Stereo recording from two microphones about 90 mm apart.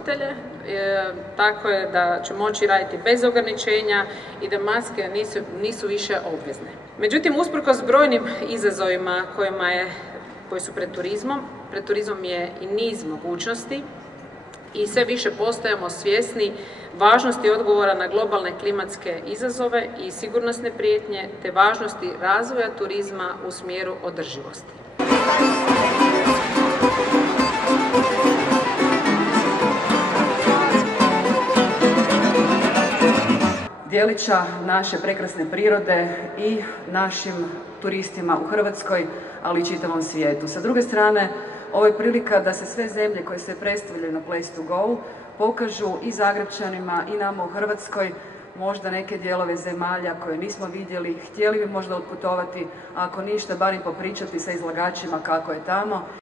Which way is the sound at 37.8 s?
25° left (ahead or behind).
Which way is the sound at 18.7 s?
10° right (ahead or behind).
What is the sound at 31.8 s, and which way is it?
Music, 25° right (ahead or behind).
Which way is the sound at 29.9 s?
25° right (ahead or behind).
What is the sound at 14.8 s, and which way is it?
Speech, 10° right (ahead or behind).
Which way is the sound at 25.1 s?
10° left (ahead or behind).